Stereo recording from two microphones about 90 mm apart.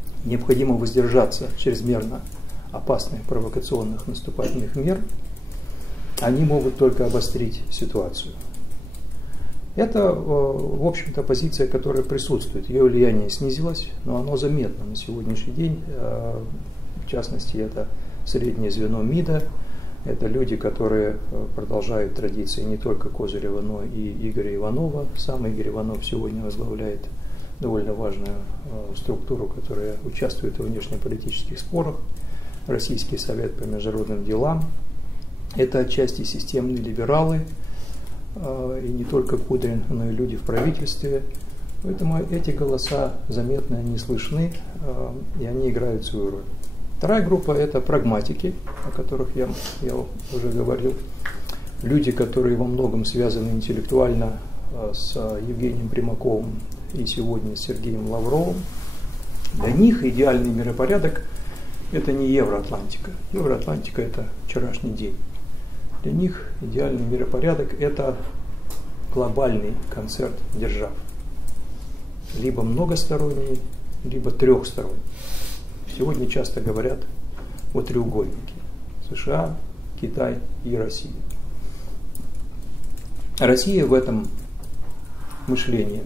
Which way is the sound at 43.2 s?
35° left (ahead or behind).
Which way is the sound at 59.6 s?
35° left (ahead or behind).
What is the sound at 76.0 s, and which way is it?
Speech, 35° left (ahead or behind).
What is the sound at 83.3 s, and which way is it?
Speech, 35° left (ahead or behind).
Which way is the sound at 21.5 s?
40° left (ahead or behind).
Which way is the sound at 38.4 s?
35° left (ahead or behind).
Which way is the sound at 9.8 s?
40° left (ahead or behind).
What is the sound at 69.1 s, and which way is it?
Speech, 35° left (ahead or behind).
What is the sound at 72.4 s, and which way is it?
Speech, 35° left (ahead or behind).